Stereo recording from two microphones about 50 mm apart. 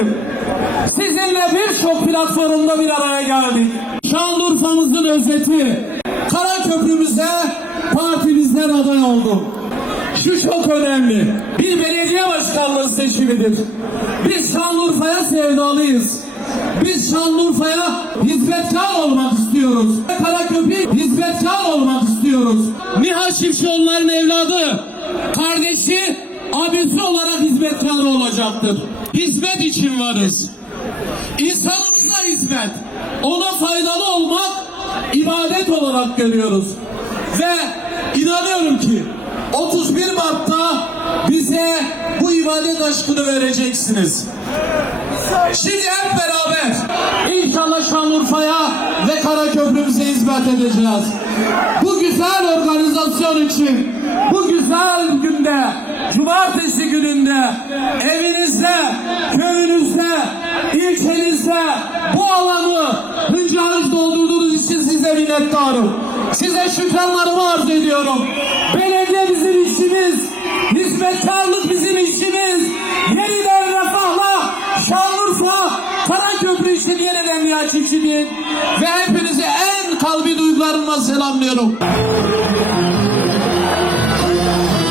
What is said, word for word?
Sizinle birçok platformda bir araya geldik. Şanlıurfa'mızın özeti. Karaköprümüze partimizden aday olduk. Şu çok önemli. Bir belediye başkanlığı seçimidir. Biz Şanlıurfa'ya sevdalıyız. Biz Şanlıurfa'ya hizmetkar olmak istiyoruz. Karaköprü hizmetkar olmak istiyoruz. Nihat Çiftçioğulları'nın evladı, kardeşi, abisi olarak hizmetkar olacaktır. Hizmet için varız. İnsanımıza hizmet, ona faydalı olmak ibadet olarak görüyoruz. Ve inanıyorum ki otuz bir Mart'ta bize bu ibadet aşkını vereceksiniz. Şimdi hep beraber inşallah Şanlıurfa'ya ve Karaköprümüze hizmet edeceğiz. Bu güzel organizasyon için, bu güzel günde, cumartesi gününde, evinizde, köyünüzde, ilçenizde bu alanı hınca hınç doldurduğunuz için size minnettarım. Size şükranlarımı arz ediyorum. Belediye bizim işimiz, hizmetkarlık bizim işimiz. Yeniden refahla Şanlıurfa, Karaköprü için yeniden Nihat Çiftçi'nin ve hepinizi en kalbi duygularımla selamlıyorum.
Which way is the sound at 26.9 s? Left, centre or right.
Left.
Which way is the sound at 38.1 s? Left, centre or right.
Left.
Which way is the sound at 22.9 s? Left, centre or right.
Left.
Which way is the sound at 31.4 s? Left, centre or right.
Left.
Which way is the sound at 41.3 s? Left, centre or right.
Right.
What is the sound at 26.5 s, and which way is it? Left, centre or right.
Music, left.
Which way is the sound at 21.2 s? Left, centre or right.
Left.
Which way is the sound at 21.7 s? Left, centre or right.
Centre.